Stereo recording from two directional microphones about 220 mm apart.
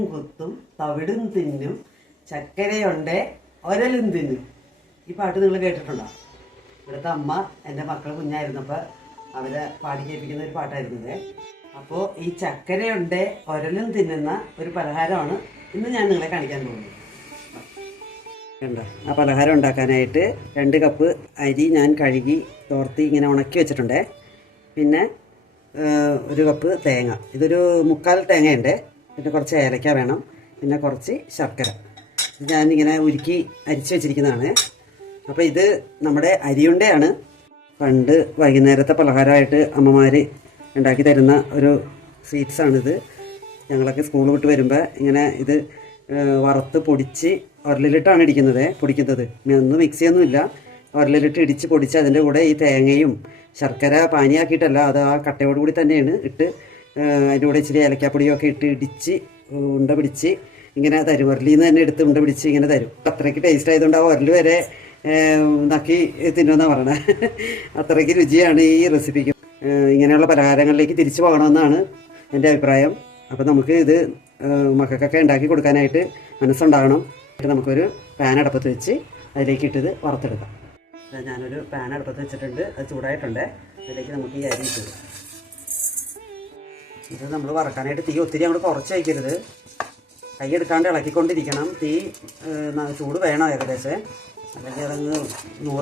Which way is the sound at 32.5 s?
40° left (ahead or behind).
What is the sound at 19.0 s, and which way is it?
Speech, 40° left (ahead or behind).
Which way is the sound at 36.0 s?
45° left (ahead or behind).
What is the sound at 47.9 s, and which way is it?
Speech, 45° left (ahead or behind).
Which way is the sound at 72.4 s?
40° left (ahead or behind).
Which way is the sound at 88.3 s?
10° right (ahead or behind).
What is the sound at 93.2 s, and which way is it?
Speech, 10° right (ahead or behind).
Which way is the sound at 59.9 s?
40° left (ahead or behind).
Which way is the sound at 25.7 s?
40° left (ahead or behind).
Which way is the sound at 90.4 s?
5° right (ahead or behind).